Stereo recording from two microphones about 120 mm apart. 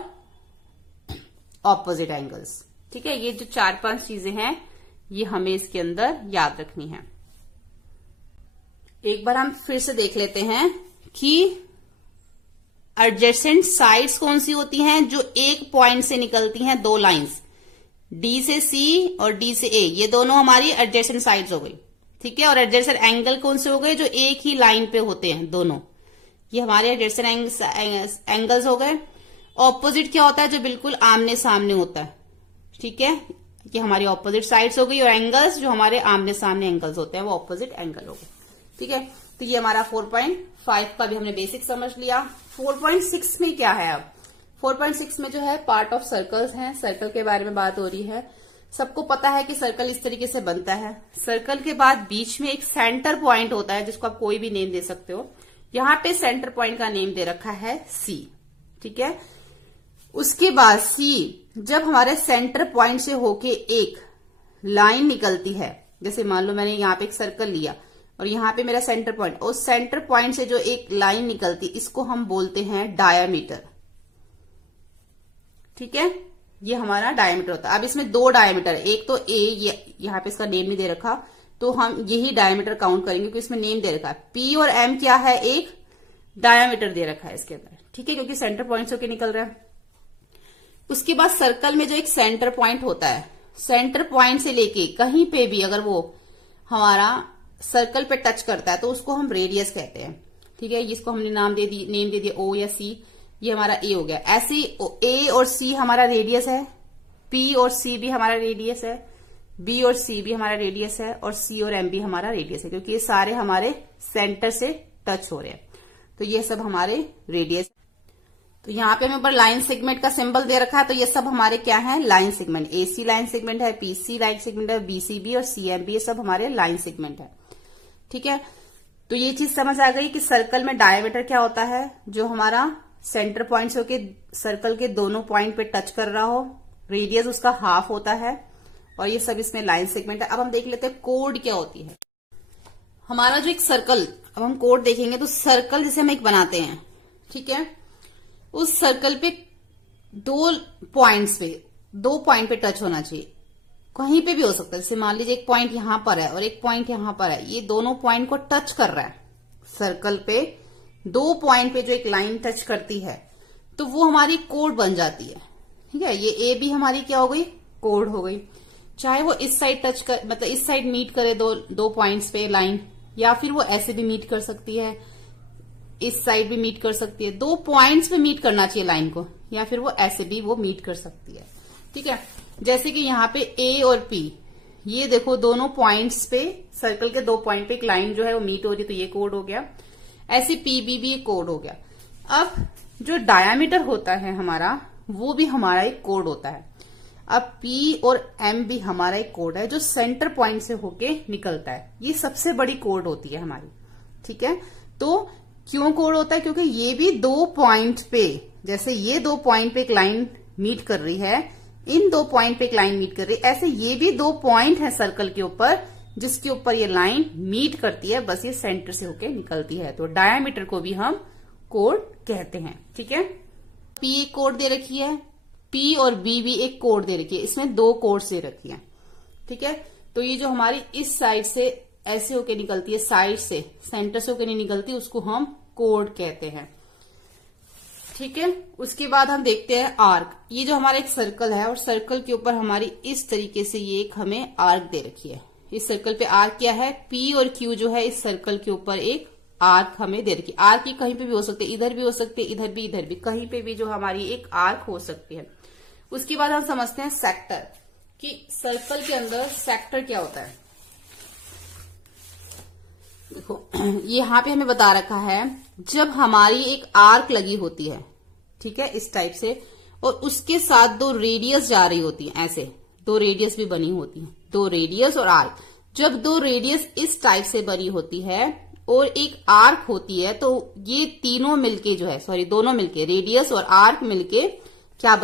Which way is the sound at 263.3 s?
35° left (ahead or behind).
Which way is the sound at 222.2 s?
15° left (ahead or behind).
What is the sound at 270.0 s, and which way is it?
A woman's voice, 55° left (ahead or behind).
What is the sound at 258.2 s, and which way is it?
A woman's voice, 60° left (ahead or behind).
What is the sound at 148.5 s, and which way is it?
A woman's voice, 55° left (ahead or behind).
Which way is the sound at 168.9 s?
50° left (ahead or behind).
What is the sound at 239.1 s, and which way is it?
A woman's voice, 30° left (ahead or behind).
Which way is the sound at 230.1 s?
45° left (ahead or behind).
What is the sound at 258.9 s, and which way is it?
A woman's voice, 45° left (ahead or behind).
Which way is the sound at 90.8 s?
65° left (ahead or behind).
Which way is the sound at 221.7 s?
35° left (ahead or behind).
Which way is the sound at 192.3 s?
40° left (ahead or behind).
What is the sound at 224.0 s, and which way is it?
A woman's voice, 35° left (ahead or behind).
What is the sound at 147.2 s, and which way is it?
A woman's voice, 30° left (ahead or behind).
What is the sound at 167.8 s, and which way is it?
Speech, 25° left (ahead or behind).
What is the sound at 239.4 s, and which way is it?
A woman's voice, 50° left (ahead or behind).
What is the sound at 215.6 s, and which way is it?
A woman's voice, 25° left (ahead or behind).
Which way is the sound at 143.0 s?
40° left (ahead or behind).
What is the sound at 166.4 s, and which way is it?
A woman's voice, 35° left (ahead or behind).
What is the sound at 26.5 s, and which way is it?
A woman's voice, 60° left (ahead or behind).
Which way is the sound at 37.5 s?
25° left (ahead or behind).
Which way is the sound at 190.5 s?
45° left (ahead or behind).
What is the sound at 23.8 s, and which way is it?
A woman's voice, 90° left.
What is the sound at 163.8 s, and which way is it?
A woman's voice, 45° left (ahead or behind).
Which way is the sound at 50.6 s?
20° left (ahead or behind).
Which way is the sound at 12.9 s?
90° left.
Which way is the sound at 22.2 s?
90° left.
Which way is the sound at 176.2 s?
40° left (ahead or behind).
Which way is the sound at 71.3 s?
25° left (ahead or behind).